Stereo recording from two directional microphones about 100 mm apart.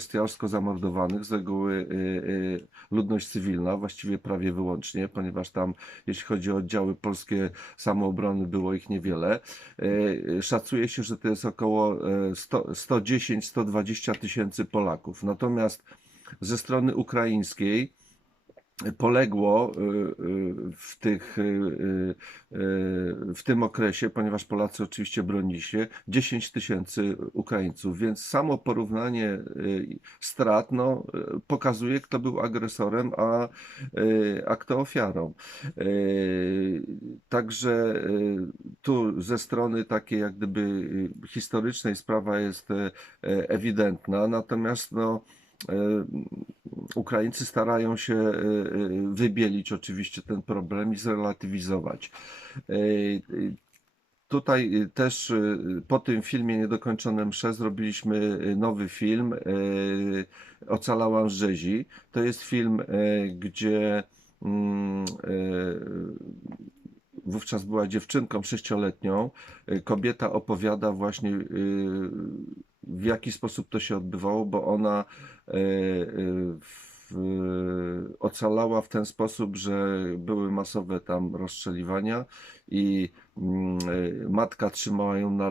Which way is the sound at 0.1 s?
25° right (ahead or behind).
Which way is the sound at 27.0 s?
15° right (ahead or behind).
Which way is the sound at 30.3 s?
20° right (ahead or behind).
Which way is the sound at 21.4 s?
25° right (ahead or behind).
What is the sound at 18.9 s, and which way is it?
Speech, 20° right (ahead or behind).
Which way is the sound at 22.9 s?
25° right (ahead or behind).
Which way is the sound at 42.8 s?
10° right (ahead or behind).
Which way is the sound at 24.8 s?
35° right (ahead or behind).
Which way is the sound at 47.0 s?
15° right (ahead or behind).